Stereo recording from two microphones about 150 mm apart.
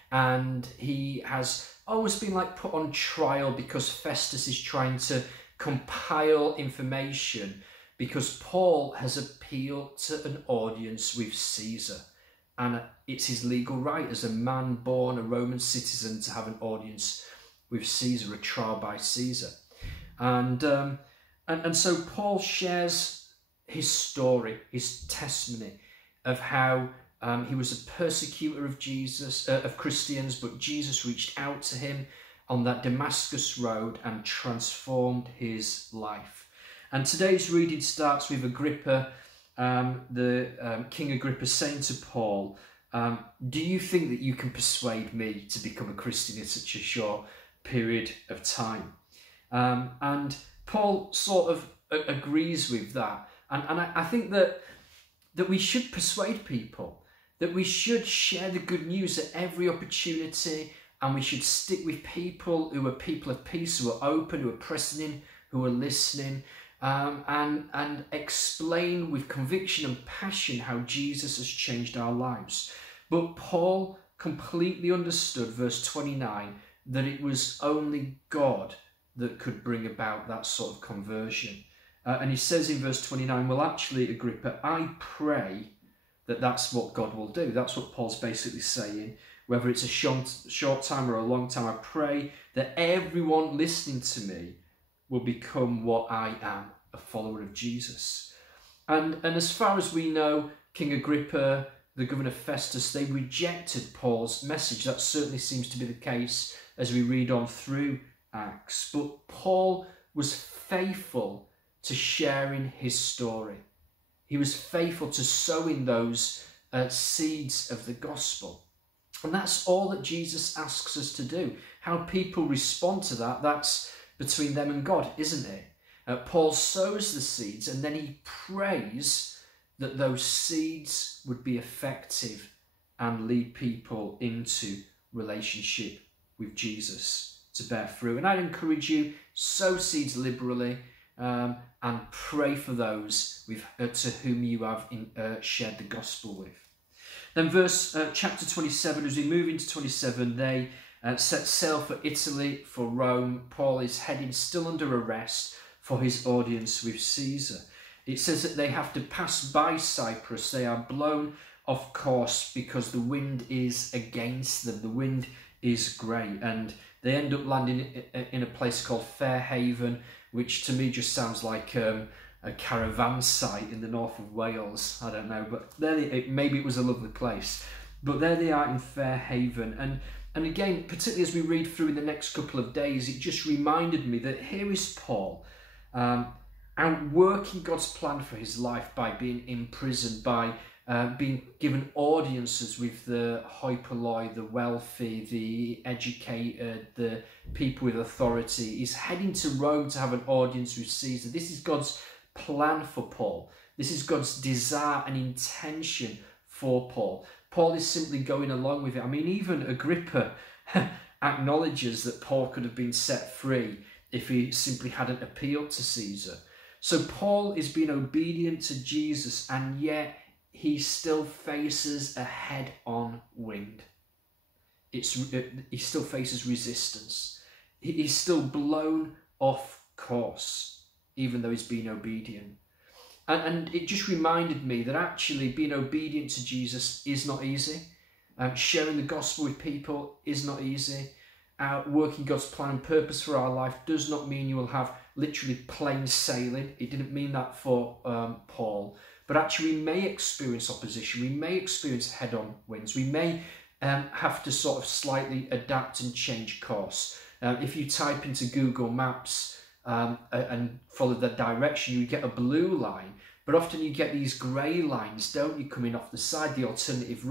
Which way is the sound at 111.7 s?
10° right (ahead or behind).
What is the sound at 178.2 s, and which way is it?
Speech, 15° right (ahead or behind).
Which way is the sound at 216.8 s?
15° right (ahead or behind).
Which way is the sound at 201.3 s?
10° right (ahead or behind).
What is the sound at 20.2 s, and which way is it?
Speech, 15° right (ahead or behind).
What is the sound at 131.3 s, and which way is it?
Speech, 10° right (ahead or behind).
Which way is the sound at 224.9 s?
10° right (ahead or behind).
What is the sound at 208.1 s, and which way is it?
Speech, 15° right (ahead or behind).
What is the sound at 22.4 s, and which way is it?
Speech, 10° right (ahead or behind).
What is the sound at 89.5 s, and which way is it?
Speech, 10° right (ahead or behind).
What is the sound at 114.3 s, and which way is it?
Speech, 10° right (ahead or behind).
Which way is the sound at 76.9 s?
10° right (ahead or behind).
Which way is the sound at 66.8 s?
10° right (ahead or behind).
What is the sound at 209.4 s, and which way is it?
Speech, 10° right (ahead or behind).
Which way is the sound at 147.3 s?
10° right (ahead or behind).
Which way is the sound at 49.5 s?
15° right (ahead or behind).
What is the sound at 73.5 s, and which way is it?
Speech, 10° right (ahead or behind).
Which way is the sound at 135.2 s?
10° right (ahead or behind).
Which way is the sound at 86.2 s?
10° right (ahead or behind).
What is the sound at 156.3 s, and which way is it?
Speech, 15° right (ahead or behind).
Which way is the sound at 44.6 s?
10° right (ahead or behind).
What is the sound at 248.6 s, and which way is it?
Speech, 5° left (ahead or behind).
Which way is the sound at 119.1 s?
10° right (ahead or behind).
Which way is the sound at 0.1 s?
10° right (ahead or behind).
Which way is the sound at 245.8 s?
10° right (ahead or behind).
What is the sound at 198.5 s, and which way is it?
Speech, 10° right (ahead or behind).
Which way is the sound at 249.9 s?
10° right (ahead or behind).